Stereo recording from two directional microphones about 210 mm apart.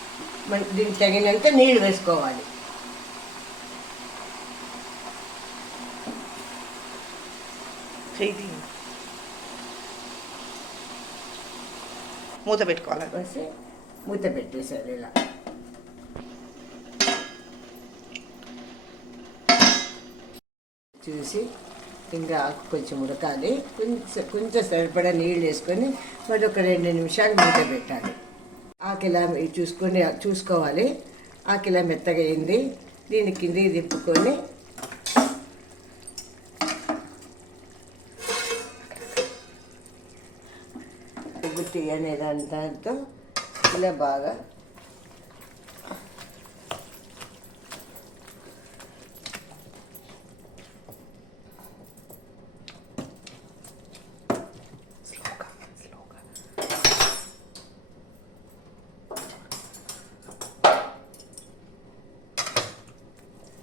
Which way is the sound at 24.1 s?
30° right (ahead or behind).